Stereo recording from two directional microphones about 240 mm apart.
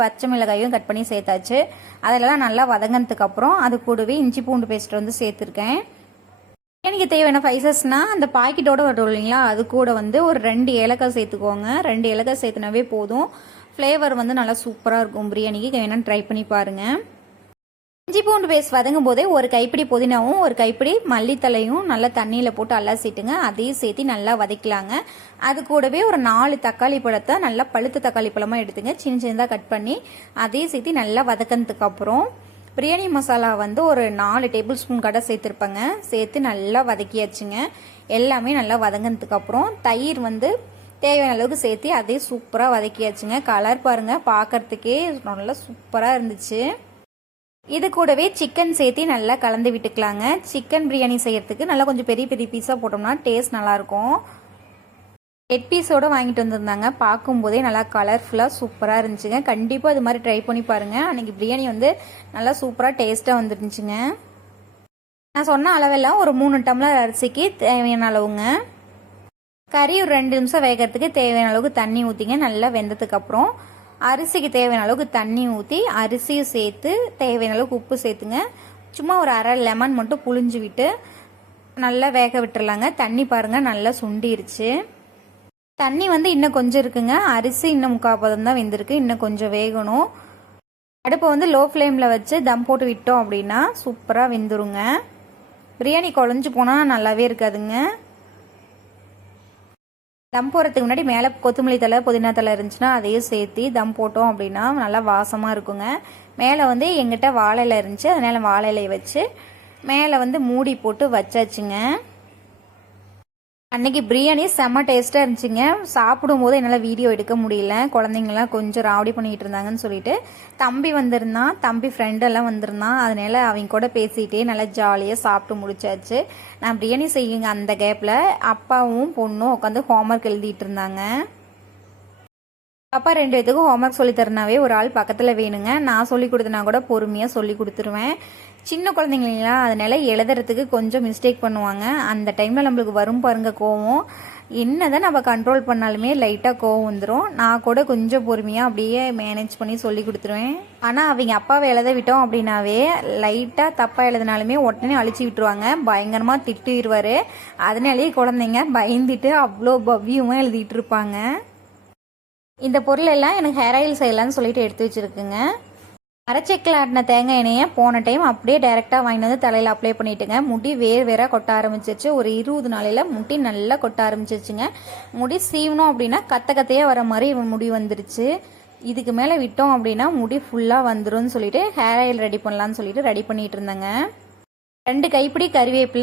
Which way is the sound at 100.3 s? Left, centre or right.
Centre.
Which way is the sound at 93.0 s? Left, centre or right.
Centre.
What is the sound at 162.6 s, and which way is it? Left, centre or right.
A woman's voice, centre.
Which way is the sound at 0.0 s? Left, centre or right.
Centre.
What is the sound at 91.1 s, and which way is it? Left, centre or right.
A woman's voice, centre.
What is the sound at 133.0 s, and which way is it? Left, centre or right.
A woman's voice, centre.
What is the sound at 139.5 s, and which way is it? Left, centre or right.
A woman's voice, centre.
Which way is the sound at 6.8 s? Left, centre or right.
Centre.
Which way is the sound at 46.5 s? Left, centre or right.
Centre.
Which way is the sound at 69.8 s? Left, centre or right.
Centre.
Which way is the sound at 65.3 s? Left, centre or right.
Centre.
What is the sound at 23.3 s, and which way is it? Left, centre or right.
A woman's voice, centre.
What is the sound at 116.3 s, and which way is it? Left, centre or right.
A woman's voice, centre.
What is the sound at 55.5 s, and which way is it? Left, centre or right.
A woman's voice, centre.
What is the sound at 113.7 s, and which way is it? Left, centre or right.
Speech, centre.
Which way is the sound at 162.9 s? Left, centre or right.
Centre.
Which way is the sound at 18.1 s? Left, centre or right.
Centre.